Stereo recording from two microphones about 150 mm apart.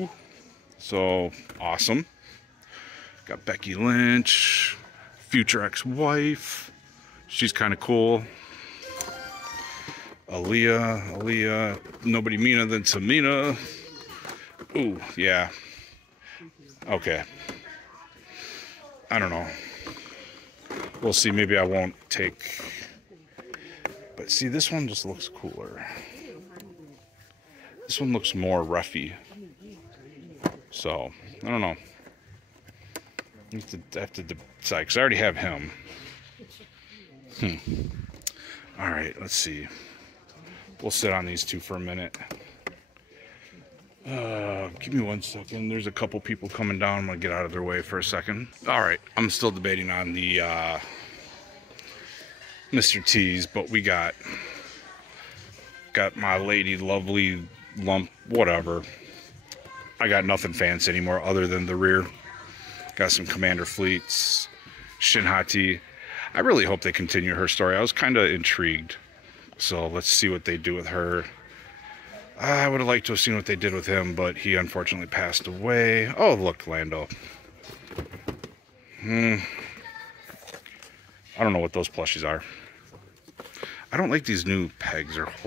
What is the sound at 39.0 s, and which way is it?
Speech, 20° right (ahead or behind).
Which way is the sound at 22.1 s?
20° right (ahead or behind).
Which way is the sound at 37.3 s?
35° right (ahead or behind).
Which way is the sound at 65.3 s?
15° right (ahead or behind).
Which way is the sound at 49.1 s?
30° right (ahead or behind).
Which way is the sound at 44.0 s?
10° right (ahead or behind).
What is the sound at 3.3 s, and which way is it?
Speech, 5° right (ahead or behind).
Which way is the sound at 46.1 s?
10° left (ahead or behind).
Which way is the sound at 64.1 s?
20° right (ahead or behind).